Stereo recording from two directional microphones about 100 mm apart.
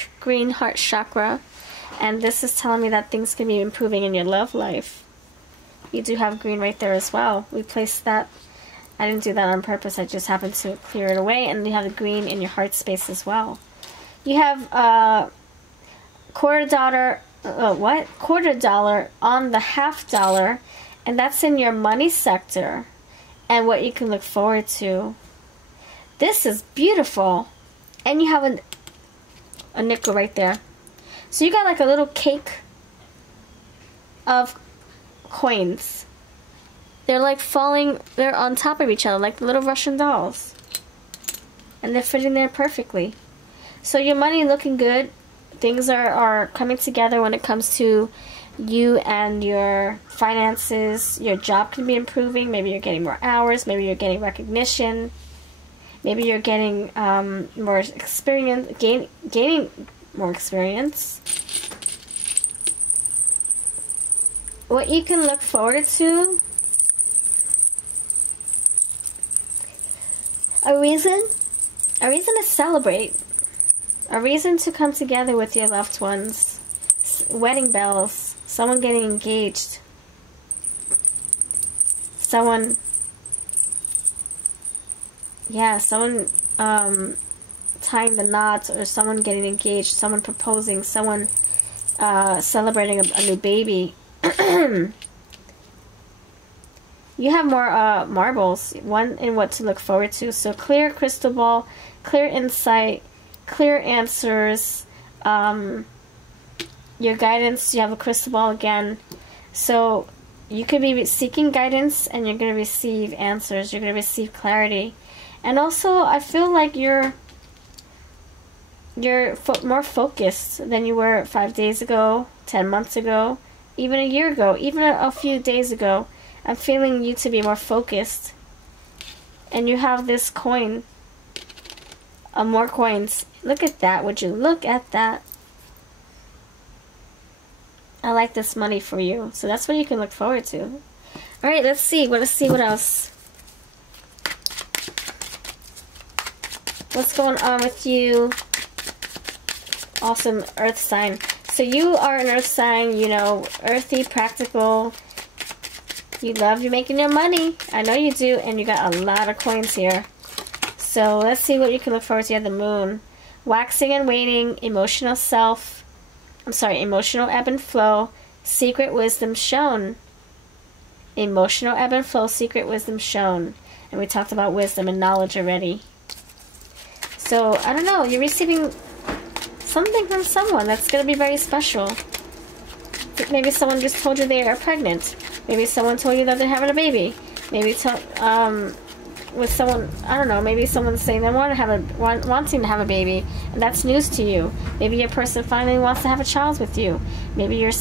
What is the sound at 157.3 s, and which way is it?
Speech, 25° right (ahead or behind).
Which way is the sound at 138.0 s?
45° right (ahead or behind).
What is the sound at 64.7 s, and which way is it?
Speech, 40° right (ahead or behind).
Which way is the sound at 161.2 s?
45° right (ahead or behind).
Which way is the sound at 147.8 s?
45° right (ahead or behind).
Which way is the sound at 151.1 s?
20° right (ahead or behind).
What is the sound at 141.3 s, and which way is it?
A woman's voice, 60° right (ahead or behind).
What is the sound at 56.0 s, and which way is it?
Speech, 50° right (ahead or behind).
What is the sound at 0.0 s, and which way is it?
A woman's voice, 40° right (ahead or behind).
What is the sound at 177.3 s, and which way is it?
A woman's voice, 50° right (ahead or behind).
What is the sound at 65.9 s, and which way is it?
Speech, 45° right (ahead or behind).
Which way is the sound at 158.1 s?
45° right (ahead or behind).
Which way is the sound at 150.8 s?
45° right (ahead or behind).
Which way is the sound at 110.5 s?
45° right (ahead or behind).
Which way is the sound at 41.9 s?
40° right (ahead or behind).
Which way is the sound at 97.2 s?
35° right (ahead or behind).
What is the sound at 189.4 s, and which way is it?
Speech, 65° right (ahead or behind).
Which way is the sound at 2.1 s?
40° right (ahead or behind).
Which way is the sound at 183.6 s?
50° right (ahead or behind).